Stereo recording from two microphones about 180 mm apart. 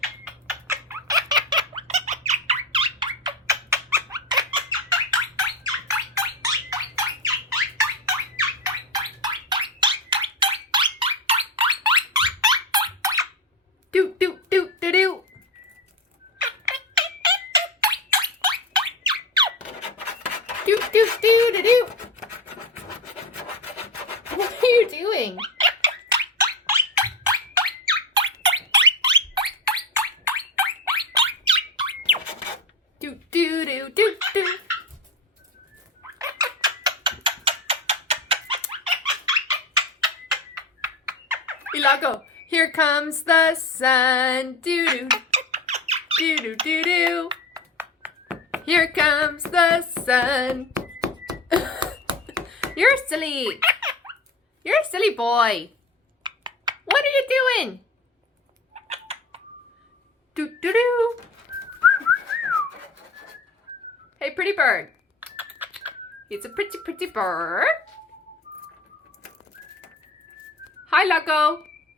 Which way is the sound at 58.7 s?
35° right (ahead or behind).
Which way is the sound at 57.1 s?
5° left (ahead or behind).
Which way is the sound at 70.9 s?
Centre (ahead or behind).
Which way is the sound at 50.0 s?
10° right (ahead or behind).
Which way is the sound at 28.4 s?
90° right.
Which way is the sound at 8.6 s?
20° right (ahead or behind).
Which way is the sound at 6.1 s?
20° right (ahead or behind).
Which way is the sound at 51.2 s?
25° right (ahead or behind).